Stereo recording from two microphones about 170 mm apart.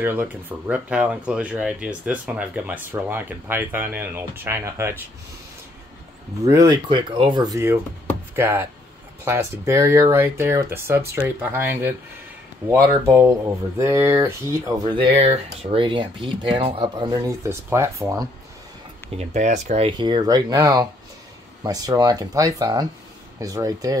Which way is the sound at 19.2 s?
45° right (ahead or behind).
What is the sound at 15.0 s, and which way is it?
Speech, 35° right (ahead or behind).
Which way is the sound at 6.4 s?
20° right (ahead or behind).